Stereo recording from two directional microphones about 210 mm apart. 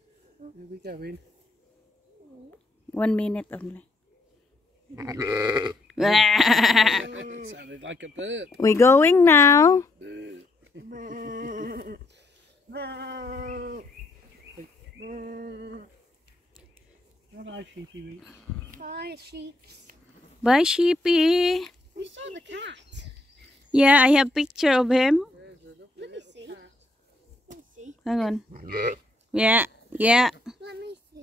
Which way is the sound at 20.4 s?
5° right (ahead or behind).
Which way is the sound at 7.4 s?
60° right (ahead or behind).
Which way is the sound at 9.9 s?
55° right (ahead or behind).